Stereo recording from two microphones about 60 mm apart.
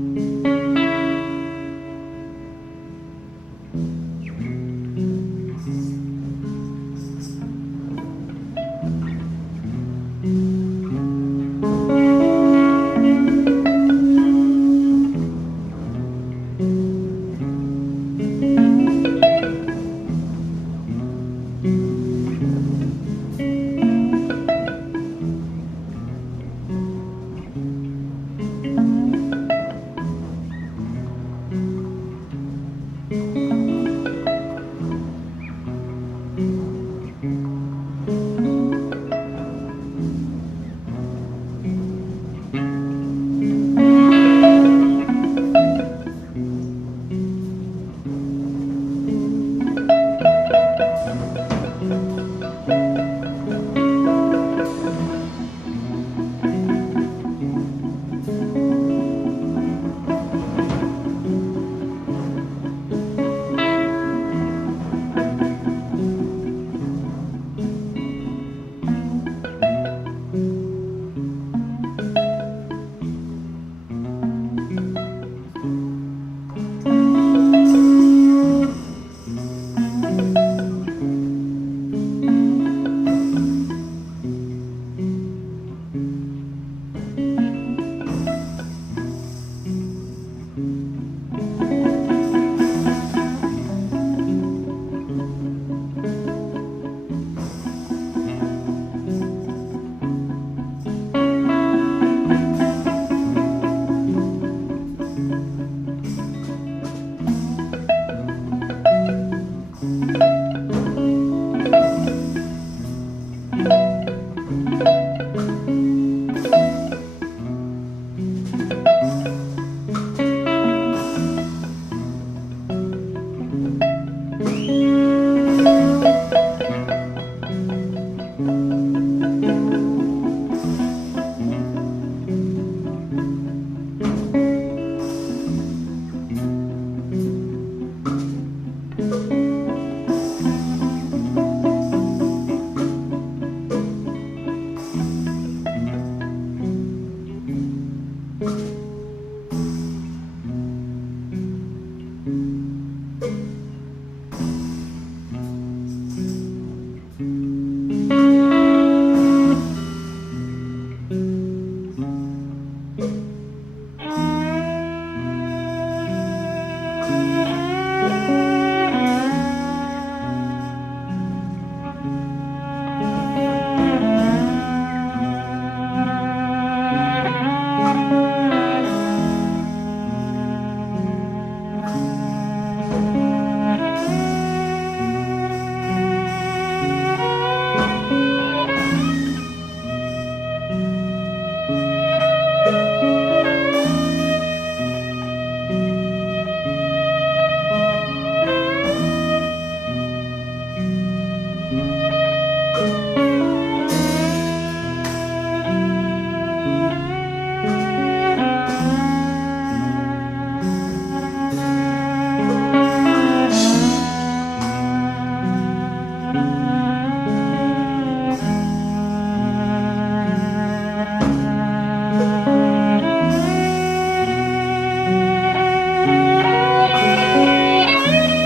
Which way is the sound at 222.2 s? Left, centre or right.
Right.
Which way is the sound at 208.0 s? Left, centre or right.
Right.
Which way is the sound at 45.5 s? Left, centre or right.
Right.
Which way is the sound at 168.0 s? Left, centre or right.
Centre.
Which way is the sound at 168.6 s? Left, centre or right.
Right.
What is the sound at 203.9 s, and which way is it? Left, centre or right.
Music, centre.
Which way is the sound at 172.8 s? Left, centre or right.
Right.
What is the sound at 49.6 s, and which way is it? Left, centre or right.
Music, right.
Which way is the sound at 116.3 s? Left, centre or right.
Right.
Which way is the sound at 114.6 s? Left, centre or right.
Right.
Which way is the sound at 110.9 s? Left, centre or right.
Centre.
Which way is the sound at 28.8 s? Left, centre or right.
Centre.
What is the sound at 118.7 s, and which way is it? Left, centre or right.
Music, right.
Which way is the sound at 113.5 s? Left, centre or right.
Right.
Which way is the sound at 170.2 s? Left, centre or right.
Right.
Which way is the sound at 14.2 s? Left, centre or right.
Centre.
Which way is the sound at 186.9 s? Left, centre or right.
Right.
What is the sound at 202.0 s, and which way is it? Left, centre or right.
Music, right.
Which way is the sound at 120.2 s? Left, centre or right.
Centre.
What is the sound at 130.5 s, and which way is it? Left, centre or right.
Music, centre.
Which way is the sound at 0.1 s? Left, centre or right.
Centre.